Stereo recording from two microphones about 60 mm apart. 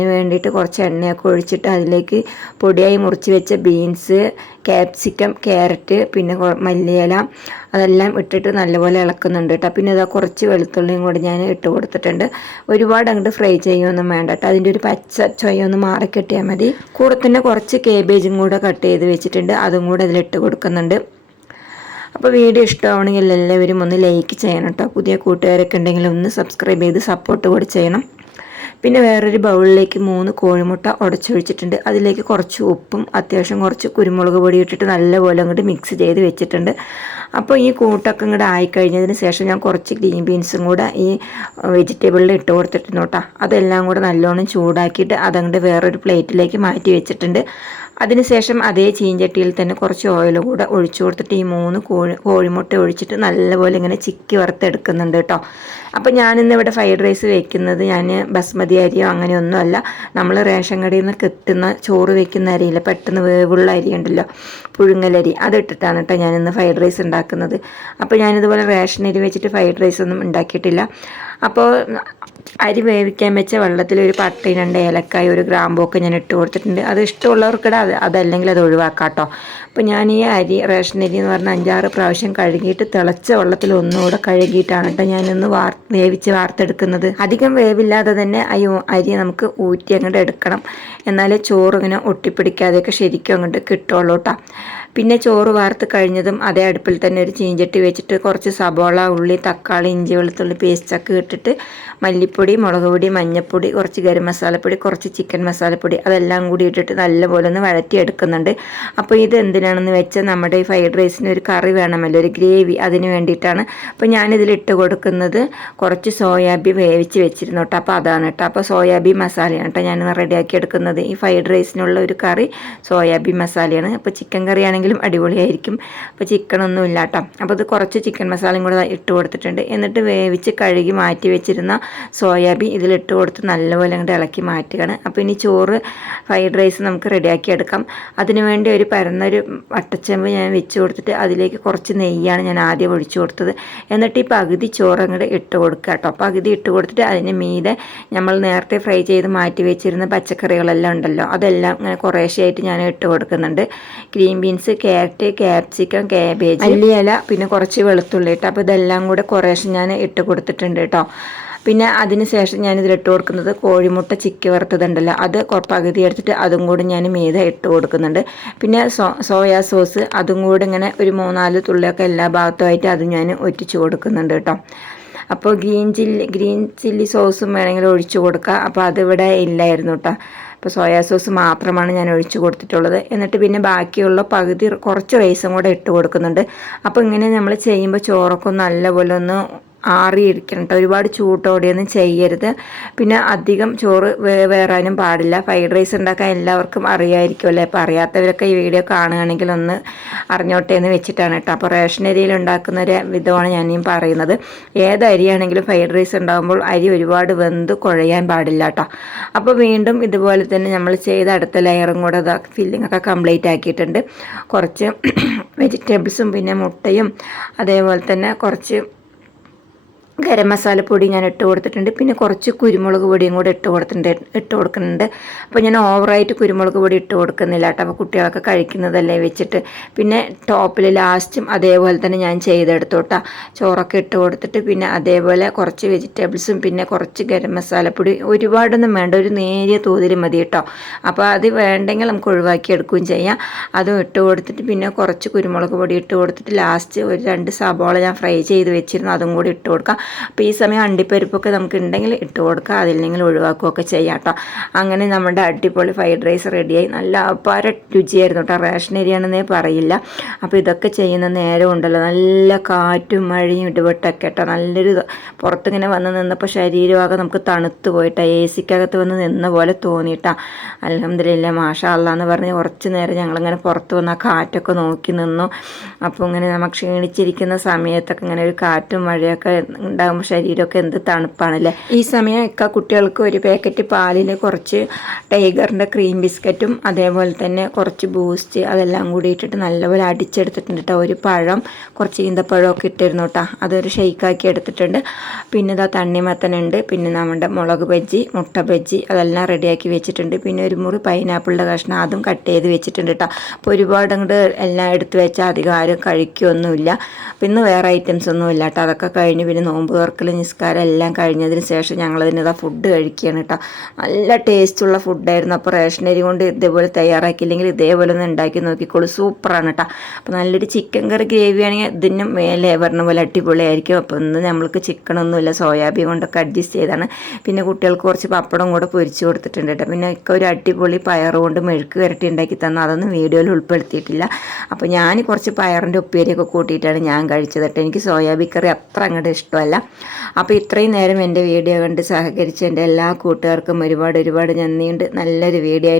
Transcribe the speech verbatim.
അതിന് വേണ്ടിയിട്ട് കുറച്ച് എണ്ണയൊക്കെ ഒഴിച്ചിട്ട് അതിലേക്ക് പൊടിയായി മുറിച്ച് വെച്ച ബീൻസ്, ക്യാപ്സിക്കം, ക്യാരറ്റ്, പിന്നെ മല്ലിയില അതെല്ലാം ഇട്ടിട്ട് നല്ലപോലെ ഇളക്കുന്നുണ്ട് കേട്ടോ. പിന്നെ ഇതാ കുറച്ച് വെളുത്തുള്ളിയും കൂടി ഞാൻ ഇട്ട് കൊടുത്തിട്ടുണ്ട്. ഒരുപാട് അങ്ങോട്ട് ഫ്രൈ ചെയ്യുമൊന്നും വേണ്ട കേട്ടോ, അതിൻ്റെ ഒരു പച്ച ചൊയൊന്ന് മാറി കിട്ടിയാൽ മതി. കൂടെ തന്നെ കുറച്ച് കേബേജും കൂടെ കട്ട് ചെയ്ത് വെച്ചിട്ടുണ്ട്, അതും കൂടെ അതിലിട്ട് കൊടുക്കുന്നുണ്ട്. അപ്പോൾ വീഡിയോ ഇഷ്ടമാണെങ്കിൽ എല്ലാവരും ഒന്ന് ലൈക്ക് ചെയ്യണം കേട്ടോ. പുതിയ കൂട്ടുകാരൊക്കെ ഉണ്ടെങ്കിൽ ഒന്ന് സബ്സ്ക്രൈബ് ചെയ്ത് സപ്പോർട്ട് കൂടി ചെയ്യണം. പിന്നെ വേറൊരു ബൗളിലേക്ക് മൂന്ന് കോഴിമുട്ട ഉടച്ചൊഴിച്ചിട്ടുണ്ട്. അതിലേക്ക് കുറച്ച് ഉപ്പും അത്യാവശ്യം കുറച്ച് കുരുമുളക് പൊടി ഇട്ടിട്ട് നല്ലപോലെ അങ്ങോട്ട് മിക്സ് ചെയ്ത് വെച്ചിട്ടുണ്ട്. അപ്പോൾ ഈ കൂട്ടൊക്കെ ഇങ്ങോട്ട് ആയിക്കഴിഞ്ഞതിന് ശേഷം ഞാൻ കുറച്ച് ഗ്രീൻ ബീൻസും കൂടെ ഈ വെജിറ്റബിളിൽ ഇട്ട് കൊടുത്തിട്ടുണ്ട് കേട്ടോ. അതെല്ലാം കൂടെ നല്ലോണം ചൂടാക്കിയിട്ട് അതങ്ങോട്ട് വേറൊരു പ്ലേറ്റിലേക്ക് മാറ്റി വെച്ചിട്ടുണ്ട്. അതിനുശേഷം അതേ ചീഞ്ചട്ടിയിൽ തന്നെ കുറച്ച് ഓയിൽ കൂടെ ഒഴിച്ചു കൊടുത്തിട്ട് ഈ മൂന്ന് കോഴി കോഴിമുട്ട ഒഴിച്ചിട്ട് നല്ലപോലെ ഇങ്ങനെ ചിക്കി വറുത്തെടുക്കുന്നുണ്ട് കേട്ടോ. അപ്പോൾ ഞാനിന്ന് ഇവിടെ ഫ്രൈഡ് റൈസ് വെക്കുന്നത് ഞാൻ ബസ്മതി അരിയോ അങ്ങനെയൊന്നുമല്ല, നമ്മൾ റേഷൻ കടയിൽ നിന്ന് കിട്ടുന്ന ചോറ് വെക്കുന്ന അരിയില്ല, പെട്ടെന്ന് വേവുള്ള അരി ഉണ്ടല്ലോ, പുഴുങ്ങലരി, അതിട്ടിട്ടാണ് കേട്ടോ ഞാനിന്ന് ഫ്രൈഡ് റൈസ് ഉണ്ടാക്കുന്നത്. അപ്പോൾ ഞാനിതുപോലെ റേഷൻ അരി വെച്ചിട്ട് ഫ്രൈഡ് റൈസ് ഒന്നും ഉണ്ടാക്കിയിട്ടില്ല. അപ്പോൾ അരി വേവിക്കാൻ വെച്ച വെള്ളത്തിൽ ഒരു പട്ടയും രണ്ട് ഏലക്കായ ഒരു ഗ്രാമ്പൊക്കെ ഞാൻ ഇട്ട് കൊടുത്തിട്ടുണ്ട്. അത് ഇഷ്ടമുള്ളവർക്കിടെ അത് അതല്ലെങ്കിൽ അത് ഒഴിവാക്കാം കേട്ടോ. അപ്പോൾ ഞാൻ ഈ അരി റേഷൻ അരി എന്ന് പറഞ്ഞാൽ അഞ്ചാറ് പ്രാവശ്യം കഴുകിയിട്ട് തിളച്ച വെള്ളത്തിൽ ഒന്നുകൂടെ കഴുകിയിട്ടാണ് കേട്ടോ ഞാനിന്ന് വാർ വേവിച്ച് വാർത്തെടുക്കുന്നത്. അധികം വേവില്ലാതെ തന്നെ ഈ അരി നമുക്ക് ഊറ്റി അങ്ങോട്ട് എടുക്കണം, എന്നാലേ ചോറ് ഇങ്ങനെ ഒട്ടിപ്പിടിക്കാതെയൊക്കെ ശരിക്കും അങ്ങോട്ട് കിട്ടുള്ളൂ കേട്ടോ. പിന്നെ ചോറ് വാർത്ത് കഴിഞ്ഞതും അതേ അടുപ്പിൽ തന്നെ ഒരു ചീഞ്ചട്ടി വെച്ചിട്ട് കുറച്ച് സബോള, ഉള്ളി, തക്കാളി, ഇഞ്ചി വെളുത്തുള്ളി പേസ്റ്റൊക്കെ ഇട്ടിട്ട് മല്ലിപ്പൊടി, മുളക് പൊടി, മഞ്ഞൾപ്പൊടി, കുറച്ച് ഗരം മസാലപ്പൊടി, കുറച്ച് ചിക്കൻ മസാലപ്പൊടി അതെല്ലാം കൂടി ഇട്ടിട്ട് നല്ലപോലെ ഒന്ന് വഴറ്റിയെടുക്കുന്നുണ്ട്. അപ്പോൾ ഇത് എന്തിനാണെന്ന് വെച്ചാൽ നമ്മുടെ ഈ ഫ്രൈഡ് റൈസിന് ഒരു കറി വേണമല്ലോ, ഒരു ഗ്രേവി, അതിന് വേണ്ടിയിട്ടാണ്. അപ്പോൾ ഞാനിതിലിട്ട് കൊടുക്കുന്നത് കുറച്ച് സോയാബീൻ വേവിച്ച് വെച്ചിരുന്നു കേട്ടോ. അപ്പോൾ അതാണ് കേട്ടോ. അപ്പോൾ സോയാബീൻ മസാലയാണ് കേട്ടോ ഞാനിന്ന് റെഡിയാക്കി എടുക്കുന്നത്. ഈ ഫ്രൈഡ് റൈസിനുള്ള ഒരു കറി സോയാബീൻ മസാലയാണ്. അപ്പോൾ ചിക്കൻ കറിയാണെങ്കിൽ അടിപൊളിയായിരിക്കും. അപ്പോൾ ചിക്കനൊന്നും ഇല്ല കേട്ടോ. അപ്പോൾ അത് കുറച്ച് ചിക്കൻ മസാലയും കൂടെ ഇട്ട് കൊടുത്തിട്ടുണ്ട്. എന്നിട്ട് വേവിച്ച് കഴുകി മാറ്റി വെച്ചിരുന്ന സോയാബീൻ ഇതിലിട്ട് കൊടുത്ത് നല്ലപോലെ അങ്ങോട്ട് ഇളക്കി മാറ്റുകയാണ്. അപ്പോൾ ഇനി ചോറ് ഫ്രൈഡ് റൈസ് നമുക്ക് റെഡിയാക്കി എടുക്കാം. അതിനുവേണ്ടി ഒരു പരന്നൊരു വട്ടച്ചെമ്പ് ഞാൻ വെച്ച് കൊടുത്തിട്ട് അതിലേക്ക് കുറച്ച് നെയ്യാണ് ഞാൻ ആദ്യം ഒഴിച്ചു കൊടുത്തത്. എന്നിട്ട് ഈ പകുതി ചോറ് അങ്ങോട്ട് ഇട്ട് കൊടുക്കുക കേട്ടോ. പകുതി ഇട്ട് കൊടുത്തിട്ട് അതിന് മീതെ നമ്മൾ നേരത്തെ ഫ്രൈ ചെയ്ത് മാറ്റി വെച്ചിരുന്ന പച്ചക്കറികളെല്ലാം ഉണ്ടല്ലോ, അതെല്ലാം ഇങ്ങനെ കുറേശ്ശെയായിട്ട് ഞാൻ ഇട്ട് കൊടുക്കുന്നുണ്ട്. Green beans, carrot, capsicum, cabbage, മല്ലിയില, പിന്നെ കുറച്ച് വെളുത്തുള്ളി ഇട്ട്. അപ്പോൾ ഇതെല്ലാം കൂടെ കുറേശ്ശെ ഞാൻ ഇട്ട് കൊടുത്തിട്ടുണ്ട് കേട്ടോ. പിന്നെ അതിന് ശേഷം ഞാൻ ഇതിലിട്ട് കൊടുക്കുന്നത് കോഴിമുട്ട ചിക്കി വറുത്തതുണ്ടല്ലോ, അത് പകുതി എടുത്തിട്ട് അതും കൂടി ഞാൻ മീതെ ഇട്ട് കൊടുക്കുന്നുണ്ട്. പിന്നെ സോ സോയാ സോസ് അതും കൂടി ഇങ്ങനെ ഒരു മൂന്നാല് തുള്ളിയൊക്കെ എല്ലാ ഭാഗത്തുമായിട്ട് അത് ഞാൻ ഒറ്റിച്ച് കൊടുക്കുന്നുണ്ട് കേട്ടോ. അപ്പോൾ ഗ്രീൻ ചില്ലി ഗ്രീൻ ചില്ലി സോസും വേണമെങ്കിൽ ഒഴിച്ചു കൊടുക്കുക. അപ്പോൾ അതിവിടെ ഇല്ലായിരുന്നു കേട്ടോ. അപ്പോൾ സോയാ സോസ് മാത്രമാണ് ഞാൻ ഒഴിച്ചു കൊടുത്തിട്ടുള്ളത്. എന്നിട്ട് പിന്നെ ബാക്കിയുള്ള പകുതി കുറച്ച് റൈസും കൂടെ ഇട്ട് കൊടുക്കുന്നുണ്ട്. അപ്പോൾ ഇങ്ങനെ നമ്മൾ ചെയ്യുമ്പോൾ ചോറൊക്കെ നല്ലപോലെ ഒന്ന് ആറിയിരിക്കണം കേട്ടോ. ഒരുപാട് ചൂട്ടോടെയൊന്നും ചെയ്യരുത്. പിന്നെ അധികം ചോറ് വേറാനും പാടില്ല. ഫ്രൈഡ് റൈസ് ഉണ്ടാക്കാൻ എല്ലാവർക്കും അറിയാമായിരിക്കുമല്ലേ. അപ്പോൾ അറിയാത്തവരൊക്കെ ഈ വീഡിയോ കാണുകയാണെങ്കിൽ ഒന്ന് അറിഞ്ഞോട്ടെ എന്ന് വെച്ചിട്ടാണ് കേട്ടോ. അപ്പോൾ റേഷൻ അരിയിൽ ഉണ്ടാക്കുന്ന ഒരു വിധമാണ് ഞാനീ പറയുന്നത്. ഏത് അരിയാണെങ്കിലും ഫ്രൈഡ് റൈസ് ഉണ്ടാകുമ്പോൾ അരി ഒരുപാട് വെന്ത് കുഴയാൻ പാടില്ല കേട്ടോ. അപ്പോൾ വീണ്ടും ഇതുപോലെ തന്നെ നമ്മൾ ചെയ്ത അടുത്ത ലെയറും കൂടെ ഫില്ലിംഗ് ഒക്കെ കംപ്ലീറ്റ് ആക്കിയിട്ടുണ്ട്. കുറച്ച് വെജിറ്റബിൾസും പിന്നെ മുട്ടയും അതേപോലെ തന്നെ കുറച്ച് ഗരം മസാലപ്പൊടി ഞാൻ ഇട്ട് കൊടുത്തിട്ടുണ്ട്. പിന്നെ കുറച്ച് കുരുമുളക് പൊടിയും കൂടെ ഇട്ട് കൊടുത്തിട്ടുണ്ട് ഇട്ട് കൊടുക്കുന്നുണ്ട് അപ്പോൾ ഞാൻ ഓവറായിട്ട് കുരുമുളക് പൊടി ഇട്ട് കൊടുക്കുന്നില്ല കേട്ടോ. അപ്പോൾ കുട്ടികളൊക്കെ കഴിക്കുന്നതല്ലേ വെച്ചിട്ട്. പിന്നെ ടോപ്പിൽ ലാസ്റ്റും അതേപോലെ തന്നെ ഞാൻ ചെയ്തെടുത്തു കേട്ടോ. ചോറൊക്കെ ഇട്ട് കൊടുത്തിട്ട് പിന്നെ അതേപോലെ കുറച്ച് വെജിറ്റബിൾസും പിന്നെ കുറച്ച് ഗരം മസാലപ്പൊടി, ഒരുപാടൊന്നും വേണ്ട, ഒരു നേരിയ തോതിൽ മതി കേട്ടോ. അപ്പോൾ അത് വേണ്ടെങ്കിൽ നമുക്ക് ഒഴിവാക്കി എടുക്കുകയും ചെയ്യാം. അതും ഇട്ട് കൊടുത്തിട്ട് പിന്നെ കുറച്ച് കുരുമുളക് പൊടി ഇട്ട് കൊടുത്തിട്ട് ലാസ്റ്റ് ഒരു രണ്ട് സബോള ഞാൻ ഫ്രൈ ചെയ്ത് വെച്ചിരുന്നു, അതും കൂടി ഇട്ട് കൊടുക്കാം. അപ്പോൾ ഈ സമയം അണ്ടിപ്പരിപ്പൊക്കെ നമുക്ക് ഉണ്ടെങ്കിൽ ഇട്ട് കൊടുക്കുക, അതില്ലെങ്കിൽ ഒഴിവാക്കുകയൊക്കെ ചെയ്യാം കേട്ടോ. അങ്ങനെ നമ്മുടെ അടിപൊളി ഫ്രൈഡ് റൈസ് റെഡിയായി. നല്ല അപാര രുചിയായിരുന്നു കേട്ടോ. റേഷൻ അരിയാണെന്നേ പറയില്ല. അപ്പോൾ ഇതൊക്കെ ചെയ്യുന്ന നേരം ഉണ്ടല്ലോ, നല്ല കാറ്റും മഴയും ഇടപെട്ടൊക്കെ കേട്ടോ. നല്ലൊരു പുറത്തിങ്ങനെ വന്ന് നിന്നപ്പോൾ ശരീരമാകെ നമുക്ക് തണുത്ത് പോയിട്ടാണ്. എ സിക്കകത്ത് വന്ന് നിന്ന പോലെ തോന്നിയിട്ടാണ്. അൽഹംദുലില്ലാ മാഷാ അല്ലാ എന്ന് പറഞ്ഞ് കുറച്ച് നേരം ഞങ്ങളിങ്ങനെ പുറത്ത് വന്ന് ആ കാറ്റൊക്കെ നോക്കി നിന്നു. അപ്പോൾ ഇങ്ങനെ നമ്മൾ ക്ഷീണിച്ചിരിക്കുന്ന സമയത്തൊക്കെ ഇങ്ങനെ ഒരു കാറ്റും മഴയൊക്കെ ഉണ്ടാകുമ്പോൾ ശരീരമൊക്കെ എന്ത് തണുപ്പാണല്ലേ. ഈ സമയം ഒക്കെ കുട്ടികൾക്ക് ഒരു പാക്കറ്റ് പാലിൽ കുറച്ച് ടൈഗറിൻ്റെ ക്രീം ബിസ്ക്കറ്റും അതേപോലെ തന്നെ കുറച്ച് ബൂസ്റ്റ് അതെല്ലാം കൂടി ഇട്ടിട്ട് നല്ലപോലെ അടിച്ചെടുത്തിട്ടുണ്ട് കേട്ടോ. ഒരു പഴം, കുറച്ച് ഈന്തപ്പഴമൊക്കെ ഇട്ടിരുന്നു കേട്ടോ. അതൊരു ഷെയ്ക്കാക്കി എടുത്തിട്ടുണ്ട്. പിന്നെ ഇതാ തണ്ണിമത്തനുണ്ട്, പിന്നെ നമ്മുടെ മുളക് ബജ്ജി, മുട്ട ബജ്ജി അതെല്ലാം റെഡിയാക്കി വെച്ചിട്ടുണ്ട്. പിന്നെ ഒരു മുറി പൈനാപ്പിളിൻ്റെ കഷ്ണം അതും കട്ട് ചെയ്ത് വെച്ചിട്ടുണ്ട് കേട്ടോ. അപ്പോൾ ഒരുപാട് അങ്ങോട്ട് എല്ലാം എടുത്ത് വെച്ചാൽ അധികം ആരും കഴിക്കുകയൊന്നുമില്ല. പിന്നെ വേറെ ഐറ്റംസ് ഒന്നും ഇല്ല കേട്ടോ. അതൊക്കെ കഴിഞ്ഞ് പിന്നെ നോമ്പ് തുറക്കൽ നിസ്കാരം എല്ലാം കഴിഞ്ഞതിന് ശേഷം ഞങ്ങളതിന് ഇതാ ഫുഡ് കഴിക്കുകയാണ് കേട്ടോ. നല്ല ടേസ്റ്റുള്ള ഫുഡായിരുന്നു. അപ്പോൾ റേഷനരി കൊണ്ട് ഇതേപോലെ തയ്യാറാക്കിയില്ലെങ്കിൽ ഇതേപോലെ ഒന്ന് ഉണ്ടാക്കി നോക്കിക്കോളൂ, സൂപ്പറാണ് കേട്ടോ. അപ്പോൾ നല്ലൊരു ചിക്കൻ കറി ഗ്രേവി ആണെങ്കിൽ ഇതിനും മേലെ പറഞ്ഞ പോലെ അടിപൊളിയായിരിക്കും. അപ്പോൾ ഇന്ന് നമ്മൾക്ക് ചിക്കനൊന്നുമില്ല, സോയാബീൻ കൊണ്ടൊക്കെ അഡ്ജസ്റ്റ് ചെയ്താണ്. പിന്നെ കുട്ടികൾക്ക് കുറച്ച് പപ്പടം കൂടെ പൊരിച്ച് കൊടുത്തിട്ടുണ്ട് കേട്ടോ. പിന്നെ ഒക്കെ ഒരു അടിപൊളി പയർ കൊണ്ട് മെഴുക്ക് വരട്ടി ഉണ്ടാക്കി തന്നു, അതൊന്നും വീഡിയോയിൽ ഉൾപ്പെടുത്തിയിട്ടില്ല. അപ്പോൾ ഞാൻ കുറച്ച് പയറിൻ്റെ ഉപ്പേരിയൊക്കെ കൂട്ടിയിട്ടാണ് ഞാൻ കഴിച്ചത് കേട്ടോ. എനിക്ക് സോയാബീൻ കറി അത്ര അങ്ങോട്ട് ഇഷ്ടമല്ല. അപ്പോൾ ഇത്രയും നേരം എൻ്റെ വീഡിയോ കണ്ട് സഹകരിച്ച എൻ്റെ എല്ലാ കൂട്ടുകാർക്കും ഒരുപാട് ഒരുപാട് നന്ദിയുണ്ട്. നല്ലൊരു വീഡിയോ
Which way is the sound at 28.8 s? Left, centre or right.
Left.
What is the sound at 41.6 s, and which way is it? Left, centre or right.
Speech, left.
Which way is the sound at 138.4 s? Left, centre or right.
Left.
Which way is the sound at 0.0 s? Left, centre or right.
Left.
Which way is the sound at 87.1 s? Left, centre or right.
Left.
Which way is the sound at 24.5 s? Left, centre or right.
Left.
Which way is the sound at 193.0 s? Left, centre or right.
Left.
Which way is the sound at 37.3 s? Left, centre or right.
Left.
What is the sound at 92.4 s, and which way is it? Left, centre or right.
A woman's voice, left.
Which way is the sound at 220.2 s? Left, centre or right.
Left.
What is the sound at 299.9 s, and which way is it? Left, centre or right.
Speech, left.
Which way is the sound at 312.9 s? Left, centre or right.
Left.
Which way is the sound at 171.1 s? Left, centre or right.
Centre.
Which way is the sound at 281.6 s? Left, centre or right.
Left.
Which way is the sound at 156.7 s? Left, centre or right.
Left.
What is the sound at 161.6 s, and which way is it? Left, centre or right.
Speech, left.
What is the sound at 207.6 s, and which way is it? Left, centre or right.
Speech, left.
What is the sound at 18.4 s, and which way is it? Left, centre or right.
Speech, left.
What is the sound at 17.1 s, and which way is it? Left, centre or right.
Speech, left.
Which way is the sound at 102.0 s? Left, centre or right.
Left.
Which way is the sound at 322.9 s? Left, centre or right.
Left.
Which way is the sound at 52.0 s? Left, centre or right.
Left.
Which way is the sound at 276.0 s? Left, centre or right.
Left.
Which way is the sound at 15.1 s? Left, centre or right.
Left.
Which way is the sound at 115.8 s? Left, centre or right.
Left.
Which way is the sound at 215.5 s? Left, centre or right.
Left.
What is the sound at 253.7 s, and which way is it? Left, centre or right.
Speech, left.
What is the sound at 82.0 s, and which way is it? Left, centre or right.
A woman's voice, left.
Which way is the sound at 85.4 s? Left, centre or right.
Left.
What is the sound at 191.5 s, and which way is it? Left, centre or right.
Speech, left.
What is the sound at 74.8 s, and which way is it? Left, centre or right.
A woman's voice, centre.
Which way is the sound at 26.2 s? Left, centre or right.
Left.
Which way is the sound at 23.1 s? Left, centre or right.
Left.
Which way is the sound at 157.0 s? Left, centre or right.
Left.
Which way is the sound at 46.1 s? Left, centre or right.
Left.